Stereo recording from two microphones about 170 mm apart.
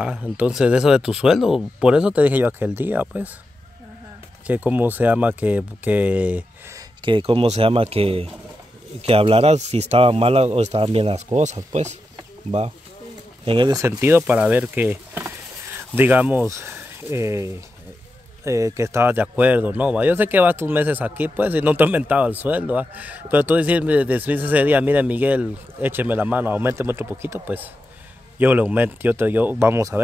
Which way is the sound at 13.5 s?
30° right (ahead or behind).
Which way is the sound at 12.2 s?
35° right (ahead or behind).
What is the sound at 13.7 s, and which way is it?
Speech, 15° right (ahead or behind).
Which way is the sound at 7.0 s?
30° right (ahead or behind).